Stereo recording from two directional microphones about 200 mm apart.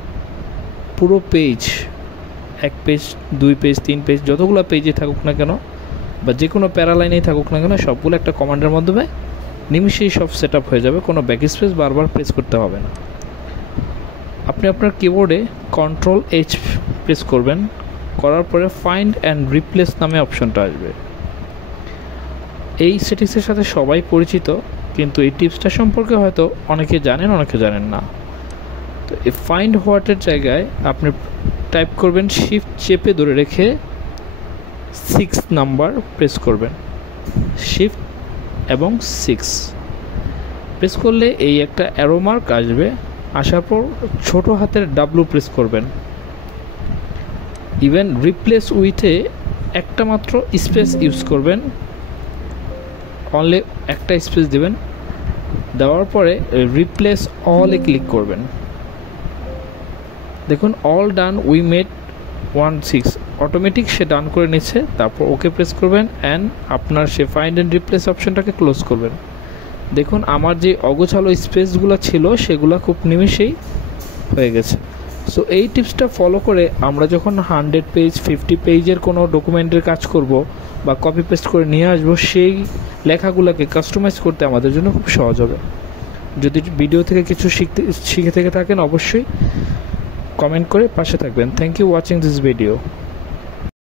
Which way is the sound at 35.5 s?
55° left (ahead or behind).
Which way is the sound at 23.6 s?
60° left (ahead or behind).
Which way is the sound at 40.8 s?
55° left (ahead or behind).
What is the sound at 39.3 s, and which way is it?
Speech, 50° left (ahead or behind).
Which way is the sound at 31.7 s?
55° left (ahead or behind).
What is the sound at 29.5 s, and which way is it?
Speech, 55° left (ahead or behind).